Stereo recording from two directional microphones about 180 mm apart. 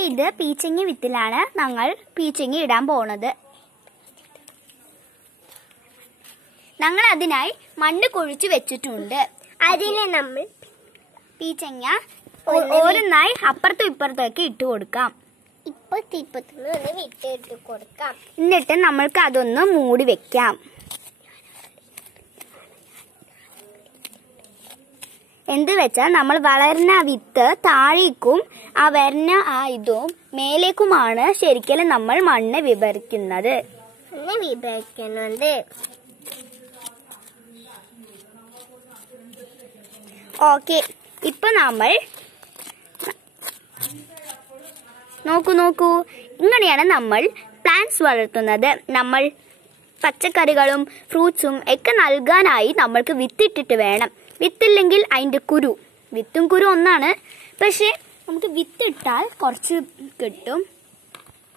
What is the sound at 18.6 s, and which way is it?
Speech, 10° right (ahead or behind).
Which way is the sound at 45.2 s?
Centre (ahead or behind).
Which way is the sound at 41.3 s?
20° right (ahead or behind).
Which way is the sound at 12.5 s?
10° right (ahead or behind).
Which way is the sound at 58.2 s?
25° right (ahead or behind).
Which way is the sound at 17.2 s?
20° right (ahead or behind).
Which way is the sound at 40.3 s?
Centre (ahead or behind).